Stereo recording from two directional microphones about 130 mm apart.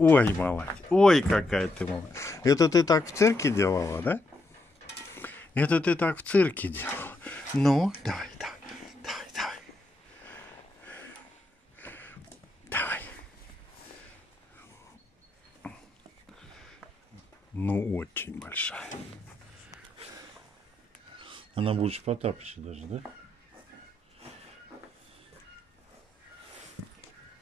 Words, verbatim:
Ой, молодец. Ой, какая ты молодец. Это ты так в цирке делала, да? Это ты так в цирке делала. Ну, давай, давай, давай, давай. Давай. Ну, очень большая. Она будет по тапочке даже, да?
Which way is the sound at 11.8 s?
15° left (ahead or behind).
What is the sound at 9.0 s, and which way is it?
Whispering, centre (ahead or behind).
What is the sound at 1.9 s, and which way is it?
Speech, 20° left (ahead or behind).